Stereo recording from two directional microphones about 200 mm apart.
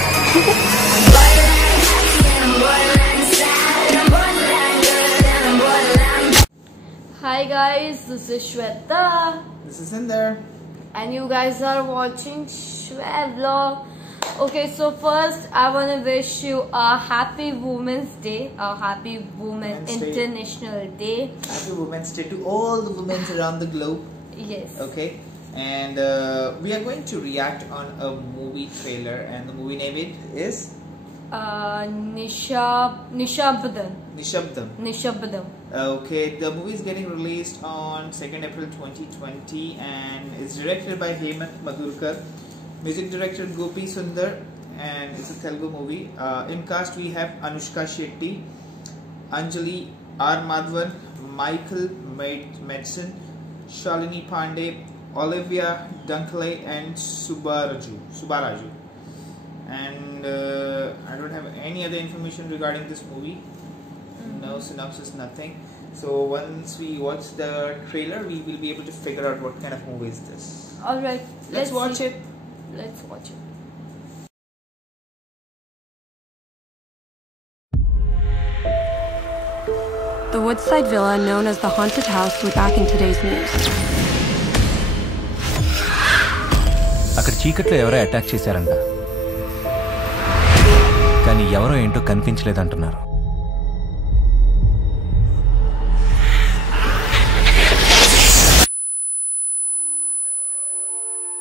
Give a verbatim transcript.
Hi guys, this is Shweta. This is Inder. And you guys are watching Shwe Vlog. Okay, so first I want to wish you a happy Women's Day, a happy Women International Day. Happy Women's Day to all the women around the globe. Yes. Okay, and uh, we are going to react on a movie trailer, and the movie name is uh, Nisha Nishabdam. Nishabdam. Nishabdam. Okay, the movie is getting released on second April twenty twenty, and it's directed by Hemant Madhurkar. Music director Gopi Sundar, and it's a Telugu movie. Uh, in cast we have Anushka Shetty, Anjali R. Madhavan, Michael Madsen, Shalini Pandey, Olivia Dunkle, and Subaraju. Subaraju. And uh, I don't have any other information regarding this movie. No synopsis, nothing. So once we watch the trailer, we will be able to figure out what kind of movie is this. Alright, let's, let's watch see. it. Let's watch it. The Woodside Villa, known as the Haunted House, we're back in today's news. అక్కడ చీకట్లో ఎవరో attack చేశారంట. కానీ ఎవరో ఏంటో కనిపించలేదంటున్నారు.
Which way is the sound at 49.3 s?
20° left (ahead or behind).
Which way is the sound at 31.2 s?
10° right (ahead or behind).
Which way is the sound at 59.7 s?
20° left (ahead or behind).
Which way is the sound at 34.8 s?
10° right (ahead or behind).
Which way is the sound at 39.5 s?
20° left (ahead or behind).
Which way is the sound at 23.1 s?
10° right (ahead or behind).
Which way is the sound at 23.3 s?
20° left (ahead or behind).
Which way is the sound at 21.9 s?
10° left (ahead or behind).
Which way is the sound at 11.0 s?
10° right (ahead or behind).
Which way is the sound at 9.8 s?
20° left (ahead or behind).